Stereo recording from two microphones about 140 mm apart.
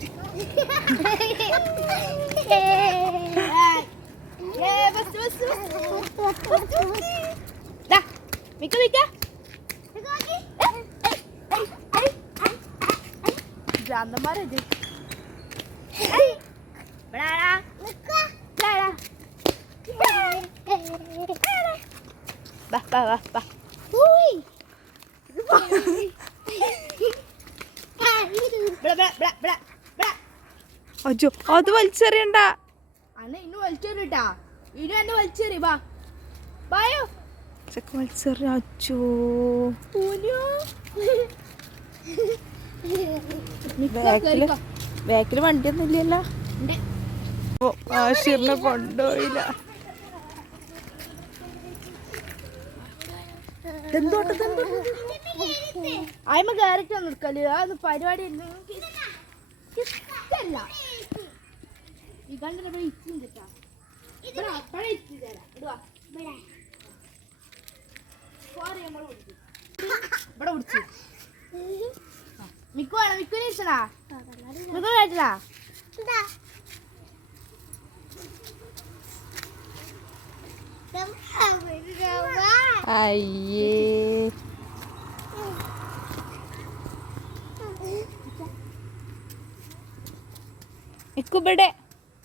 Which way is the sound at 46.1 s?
25° left (ahead or behind).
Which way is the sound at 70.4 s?
25° left (ahead or behind).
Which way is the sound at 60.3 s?
25° left (ahead or behind).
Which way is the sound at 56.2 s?
35° left (ahead or behind).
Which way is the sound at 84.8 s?
25° right (ahead or behind).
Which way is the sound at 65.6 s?
5° right (ahead or behind).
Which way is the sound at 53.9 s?
15° left (ahead or behind).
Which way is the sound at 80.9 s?
55° left (ahead or behind).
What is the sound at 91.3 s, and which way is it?
Speech, 55° left (ahead or behind).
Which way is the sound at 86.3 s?
Centre (ahead or behind).